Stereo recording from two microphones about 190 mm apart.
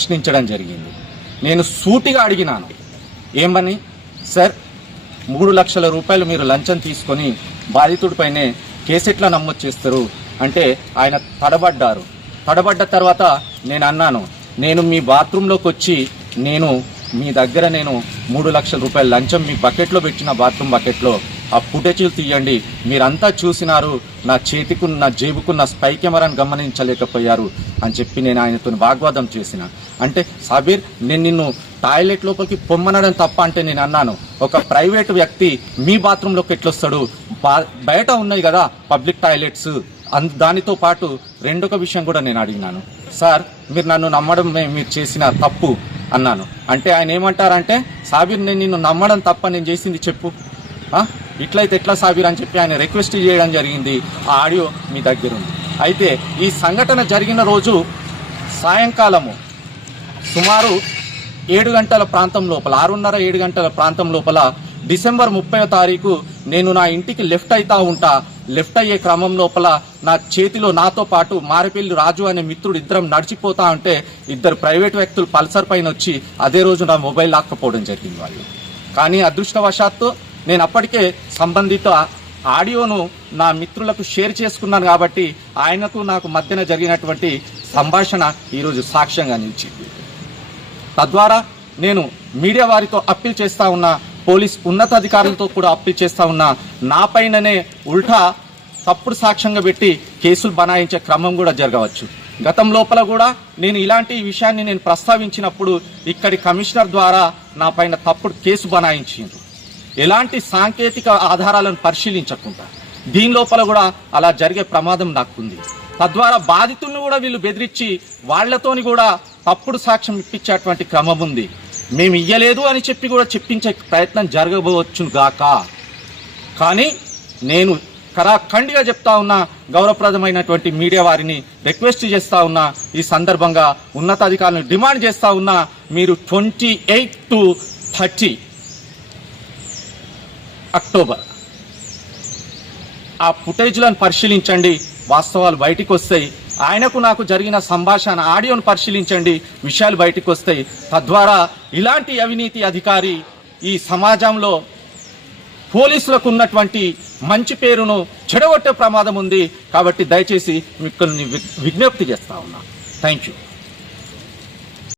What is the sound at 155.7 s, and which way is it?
A man's voice, 30° right (ahead or behind).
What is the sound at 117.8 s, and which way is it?
A man's voice, 30° right (ahead or behind).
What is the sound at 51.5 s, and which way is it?
A man's voice, 30° right (ahead or behind).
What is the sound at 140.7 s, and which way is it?
A man's voice, 25° right (ahead or behind).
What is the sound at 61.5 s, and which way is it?
A man's voice, 30° right (ahead or behind).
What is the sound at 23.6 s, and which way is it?
A man's voice, 30° right (ahead or behind).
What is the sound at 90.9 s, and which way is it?
A man's voice, 30° right (ahead or behind).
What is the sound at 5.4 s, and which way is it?
Speech, 25° right (ahead or behind).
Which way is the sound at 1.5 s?
30° right (ahead or behind).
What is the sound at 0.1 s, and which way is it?
Speech, 30° right (ahead or behind).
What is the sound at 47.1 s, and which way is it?
A man's voice, 30° right (ahead or behind).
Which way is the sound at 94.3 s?
25° right (ahead or behind).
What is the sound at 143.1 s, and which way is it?
A man's voice, 25° right (ahead or behind).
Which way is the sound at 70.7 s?
25° right (ahead or behind).